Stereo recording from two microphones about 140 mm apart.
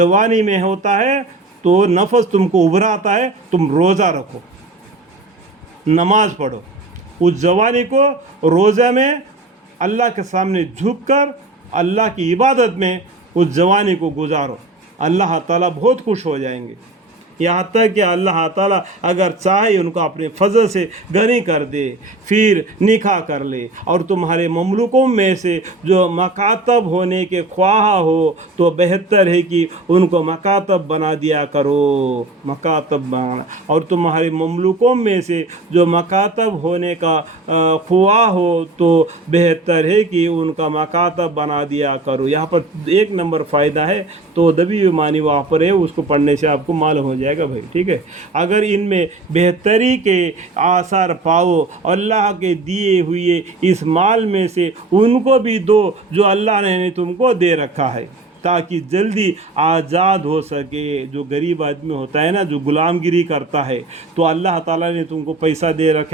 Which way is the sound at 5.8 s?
55° right (ahead or behind).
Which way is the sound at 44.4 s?
45° right (ahead or behind).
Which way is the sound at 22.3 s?
65° right (ahead or behind).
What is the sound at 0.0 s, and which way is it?
A man's voice, 60° right (ahead or behind).